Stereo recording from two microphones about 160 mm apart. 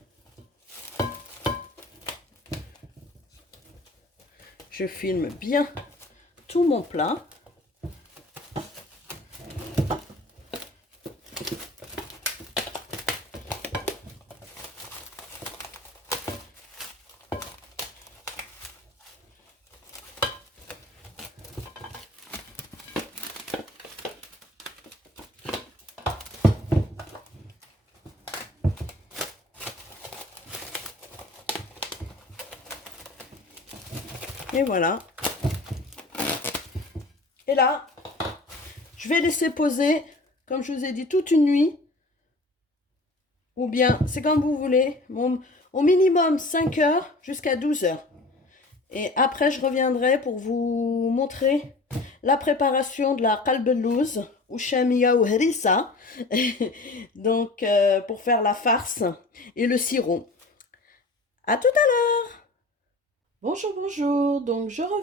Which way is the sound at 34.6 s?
55° left (ahead or behind).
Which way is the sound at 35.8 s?
5° left (ahead or behind).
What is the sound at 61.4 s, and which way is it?
Speech, 55° left (ahead or behind).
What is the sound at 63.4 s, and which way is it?
Speech, 50° right (ahead or behind).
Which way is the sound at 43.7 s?
55° left (ahead or behind).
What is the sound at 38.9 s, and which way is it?
Speech, 50° left (ahead or behind).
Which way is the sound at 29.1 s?
Centre (ahead or behind).